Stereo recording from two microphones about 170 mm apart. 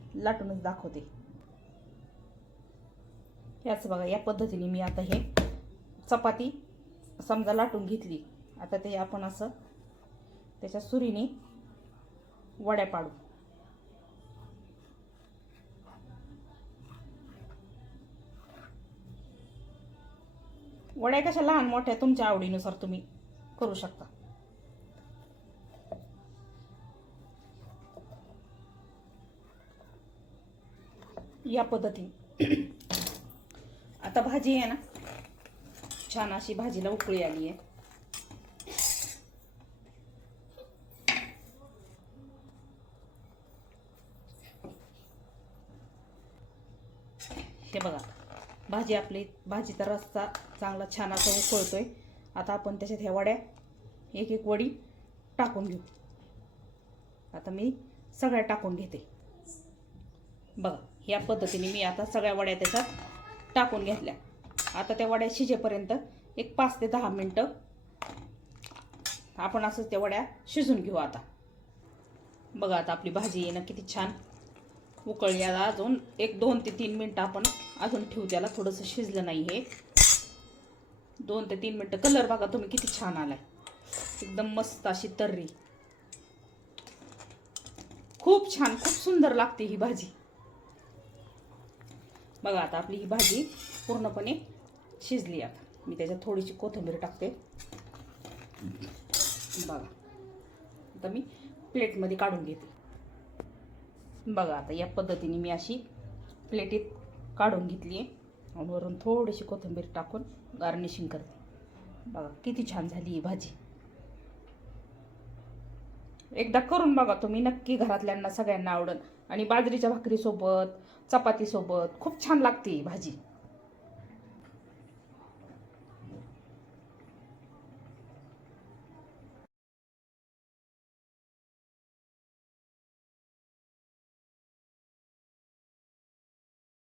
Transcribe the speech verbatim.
लाटूनच दाखवते. ह्याच बघा या पद्धतीने मी आता हे चपाती समजा लाटून घेतली. आता ते आपण असं त्याच्या सुरीने वड्या पाडू. वड्या कशा लहान मोठ्या तुमच्या आवडीनुसार तुम्ही करू शकता. या पद्धतीने आता भाजी आहे ना, छान अशी भाजीला उकळी आली आहे. हे बघा भाजी आपली भाजीचा रस्सा चांगला छान असा उकळतोय. आता आपण त्याच्यात ह्या वड्या एक एक वडी टाकून घेऊ. आता मी सगळ्या टाकून घेते. बघा ह्या पद्धतीने मी आता सगळ्या वड्या त्याच्यात टाकून घेतल्या. आता त्या वड्या शिजेपर्यंत एक पाच ते दहा मिनटं आपण असंच त्या वड्या शिजून घेऊ. आता बघा आता आपली भाजी आहे ना किती छान उकळली. आता अजून एक दोन ते तीन मिनटं आपण अजून ठेवू. त्याला थोडंसं शिजलं नाही हे. दोन ते तीन मिनटं. कलर बघा तुम्ही किती छान आलाय, एकदम मस्त अशी तर्री. खूप छान खूप सुंदर लागते ही भाजी. बघा आता आपली ही भाजी पूर्णपणे शिजली. आता मी त्याच्यात थोडीशी कोथिंबीर टाकते. बघा आता मी प्लेटमध्ये काढून घेते. बघा आता या पद्धतीने मी अशी प्लेटीत काढून घेतली आहे. आणि वरून थोडीशी कोथिंबीर टाकून गार्निशिंग करते. बघा किती छान झाली ही भाजी. एकदा करून बघा तुम्ही, नक्की घरातल्यांना सगळ्यांना आवडेल. आणि बाजरीच्या भाकरीसोबत चपातीसोबत खूप छान लागते ही भाजी.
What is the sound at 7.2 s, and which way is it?
A woman's voice, 10° right (ahead or behind).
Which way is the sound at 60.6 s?
Centre (ahead or behind).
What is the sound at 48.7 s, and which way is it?
Speech, 5° right (ahead or behind).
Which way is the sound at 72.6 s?
Centre (ahead or behind).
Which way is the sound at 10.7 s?
10° right (ahead or behind).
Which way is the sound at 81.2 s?
Centre (ahead or behind).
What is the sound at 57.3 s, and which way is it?
Speech, 10° right (ahead or behind).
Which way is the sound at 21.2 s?
40° right (ahead or behind).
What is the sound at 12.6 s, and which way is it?
A woman's voice, 10° right (ahead or behind).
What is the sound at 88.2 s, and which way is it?
A woman's voice, centre (ahead or behind).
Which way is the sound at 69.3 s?
Centre (ahead or behind).